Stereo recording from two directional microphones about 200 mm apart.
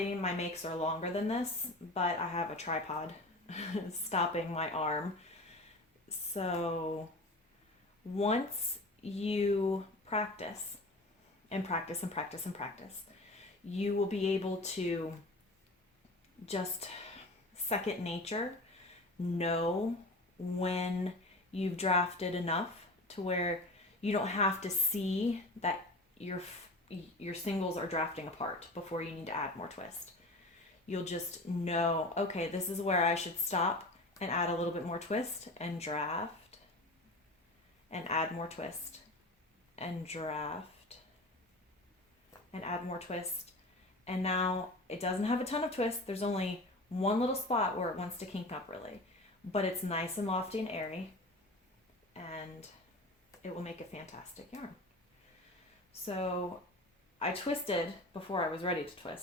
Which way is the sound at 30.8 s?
35° left (ahead or behind).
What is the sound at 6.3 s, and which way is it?
A woman's voice, 30° left (ahead or behind).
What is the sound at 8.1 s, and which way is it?
A woman's voice, 35° left (ahead or behind).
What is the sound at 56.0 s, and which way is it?
Speech, 30° left (ahead or behind).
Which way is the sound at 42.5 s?
30° left (ahead or behind).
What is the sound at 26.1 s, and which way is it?
Speech, 35° left (ahead or behind).